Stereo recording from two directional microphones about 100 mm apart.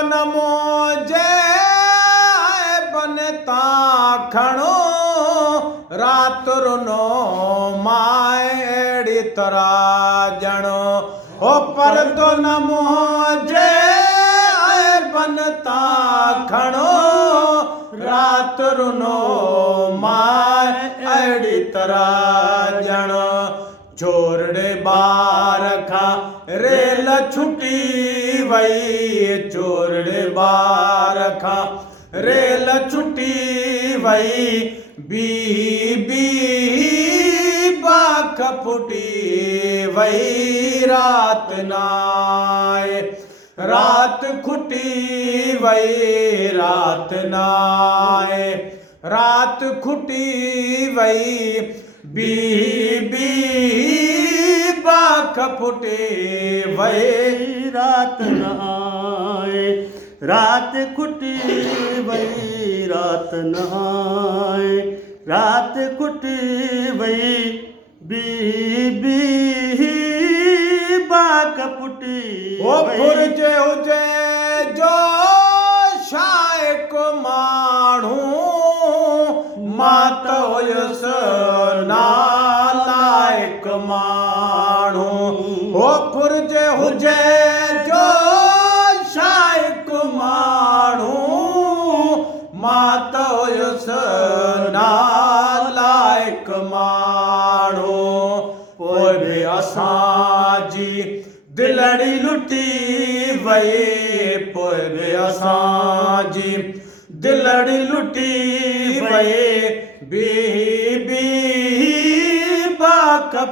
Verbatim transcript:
नमो जय बनता खणो रातुर नो माएड़ी तराजणो ओ पर तो नमो जय बनता खणो रातुर नो माएड़ी तराजणो चोरड़े बार खा रेल छुटी वई चोरड़े बार खा रेल छुटी वई बी बी बाख फुटी वई रात नाए रात खुटी वई रात नाए रात खुटी वई बी बी बाख फुटी वई रात नाए रात खुटी वई रात नाए रात खुटी वई बी बी बाख फुटी ओ फुरजे हुजे जो शाय को माण्हू मात हुयस नालायक माण्हू ओ फुरजे हुजे जो शायक माण्हू मात हुयस नालायक माण्हू पोइ बि असांजी दिलड़ी लुटी वई पोइ बि असांजी दिलड़ी लुटी वई बी बी बाख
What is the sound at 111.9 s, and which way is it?
Humming, 35° left (ahead or behind).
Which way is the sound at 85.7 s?
35° left (ahead or behind).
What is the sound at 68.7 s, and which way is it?
Humming, 25° right (ahead or behind).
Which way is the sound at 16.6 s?
30° left (ahead or behind).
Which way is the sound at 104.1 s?
35° left (ahead or behind).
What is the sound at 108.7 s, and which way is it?
Chant, 35° left (ahead or behind).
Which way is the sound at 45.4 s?
35° left (ahead or behind).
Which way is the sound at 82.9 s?
30° left (ahead or behind).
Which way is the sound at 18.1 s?
35° left (ahead or behind).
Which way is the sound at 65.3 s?
25° right (ahead or behind).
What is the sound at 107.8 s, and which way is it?
Music, 35° left (ahead or behind).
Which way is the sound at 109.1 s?
35° left (ahead or behind).